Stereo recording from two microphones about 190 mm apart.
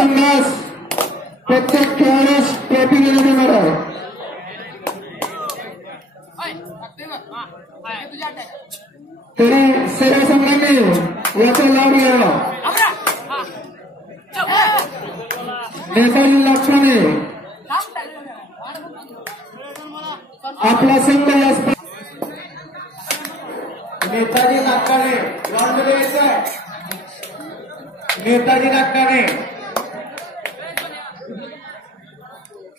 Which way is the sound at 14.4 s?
20° left (ahead or behind).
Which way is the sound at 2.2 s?
5° right (ahead or behind).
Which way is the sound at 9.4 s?
10° right (ahead or behind).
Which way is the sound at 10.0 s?
10° right (ahead or behind).